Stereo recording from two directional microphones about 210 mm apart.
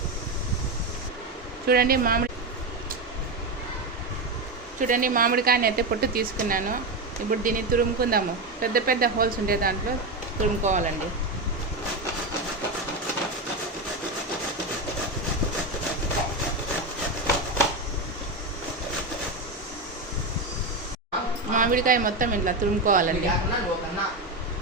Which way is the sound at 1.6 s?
45° right (ahead or behind).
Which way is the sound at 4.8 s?
40° right (ahead or behind).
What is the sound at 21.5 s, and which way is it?
Speech, 40° right (ahead or behind).